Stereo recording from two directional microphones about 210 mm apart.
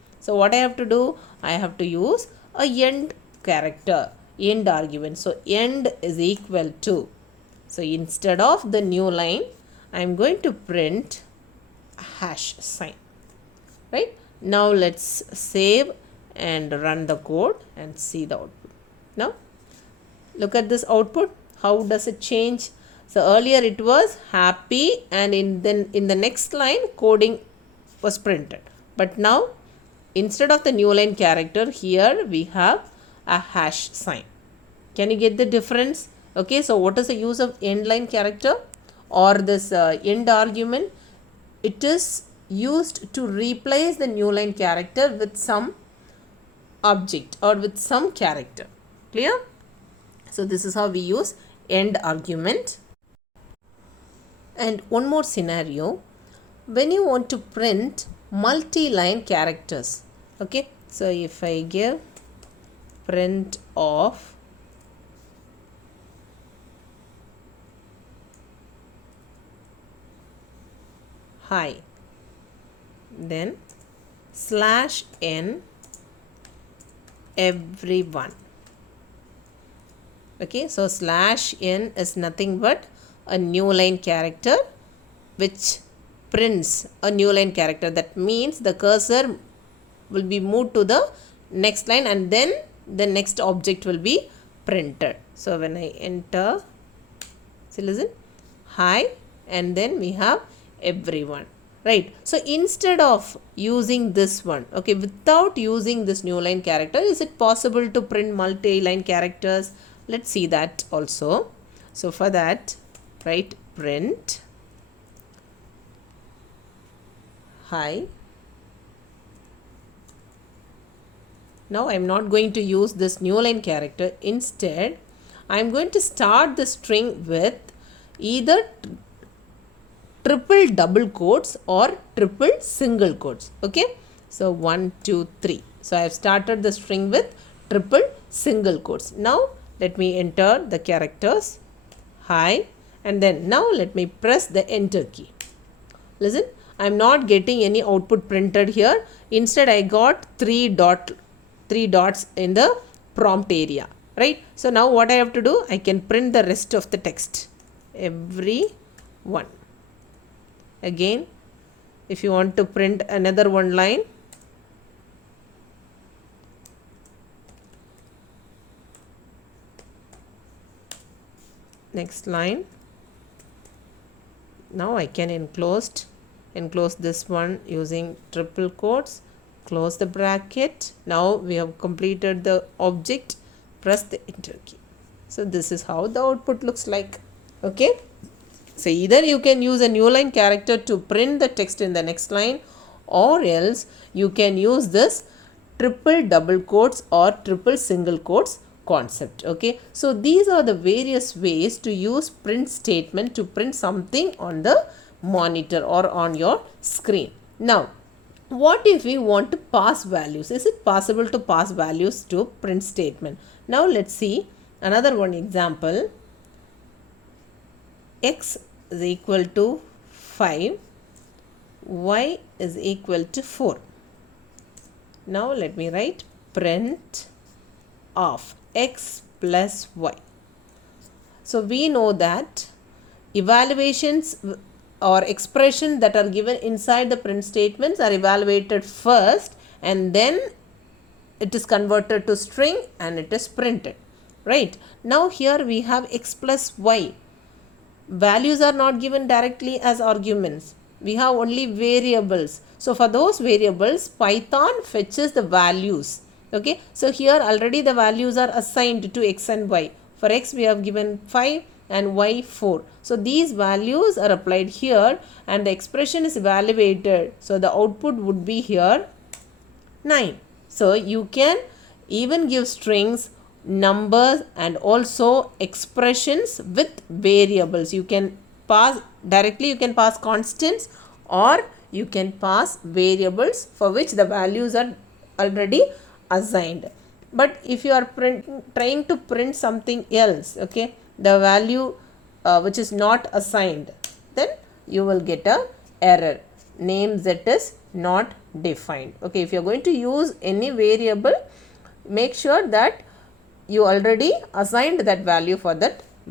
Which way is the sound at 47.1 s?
20° left (ahead or behind).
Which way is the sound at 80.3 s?
30° left (ahead or behind).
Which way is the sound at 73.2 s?
35° left (ahead or behind).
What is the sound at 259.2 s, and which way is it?
A woman's voice, 30° left (ahead or behind).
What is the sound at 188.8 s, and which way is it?
Speech, 30° left (ahead or behind).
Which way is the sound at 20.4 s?
30° left (ahead or behind).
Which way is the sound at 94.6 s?
30° left (ahead or behind).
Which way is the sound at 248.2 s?
25° left (ahead or behind).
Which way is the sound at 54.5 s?
15° left (ahead or behind).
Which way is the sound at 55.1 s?
25° left (ahead or behind).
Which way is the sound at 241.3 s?
25° left (ahead or behind).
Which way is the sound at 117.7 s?
20° left (ahead or behind).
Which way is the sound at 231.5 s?
25° left (ahead or behind).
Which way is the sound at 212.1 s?
30° left (ahead or behind).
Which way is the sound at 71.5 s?
30° left (ahead or behind).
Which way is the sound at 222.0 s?
35° left (ahead or behind).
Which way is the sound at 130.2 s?
30° left (ahead or behind).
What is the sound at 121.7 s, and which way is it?
Speech, 30° left (ahead or behind).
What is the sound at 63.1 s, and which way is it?
A woman's voice, 30° left (ahead or behind).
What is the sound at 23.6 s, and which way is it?
A woman's voice, 30° left (ahead or behind).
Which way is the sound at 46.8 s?
20° left (ahead or behind).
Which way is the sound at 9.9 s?
35° left (ahead or behind).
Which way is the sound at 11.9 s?
25° left (ahead or behind).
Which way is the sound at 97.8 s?
30° left (ahead or behind).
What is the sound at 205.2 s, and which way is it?
Speech, 25° left (ahead or behind).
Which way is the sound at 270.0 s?
25° left (ahead or behind).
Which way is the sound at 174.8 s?
40° left (ahead or behind).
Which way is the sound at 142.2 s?
25° left (ahead or behind).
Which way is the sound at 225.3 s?
30° left (ahead or behind).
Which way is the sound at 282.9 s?
15° left (ahead or behind).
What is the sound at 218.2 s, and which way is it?
Speech, 30° left (ahead or behind).